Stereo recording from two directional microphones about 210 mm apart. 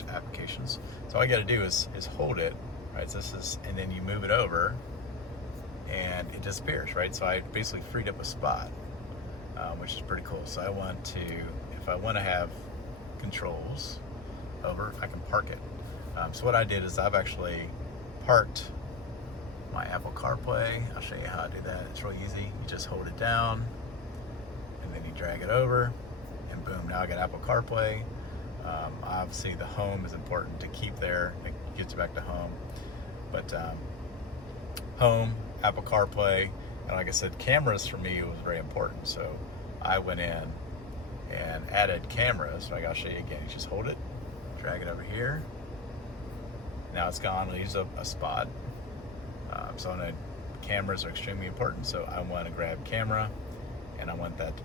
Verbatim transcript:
applications. So all you got to do is, is hold it, right? So this is, and then you move it over and it disappears, right? So I basically freed up a spot, um, which is pretty cool. So I want to, if I want to have controls over, I can park it. Um, so what I did is I've actually parked my Apple CarPlay. I'll show you how I do that. It's really easy. You just hold it down and then you drag it over and boom, now I got Apple CarPlay. Um, obviously the home is important to keep there. It gets you back to home. But um, home, Apple CarPlay, and like I said, cameras for me was very important. So I went in and added cameras. So I gotta show you again. You just hold it, drag it over here. Now it's gone, leaves a, a spot. Um, so I know cameras are extremely important. So I want to grab camera and I want that to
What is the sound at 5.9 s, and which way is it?
Speech, 15° left (ahead or behind).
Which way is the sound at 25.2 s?
15° left (ahead or behind).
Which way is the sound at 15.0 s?
15° left (ahead or behind).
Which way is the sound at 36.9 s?
20° left (ahead or behind).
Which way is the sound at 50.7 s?
15° left (ahead or behind).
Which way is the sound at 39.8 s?
15° left (ahead or behind).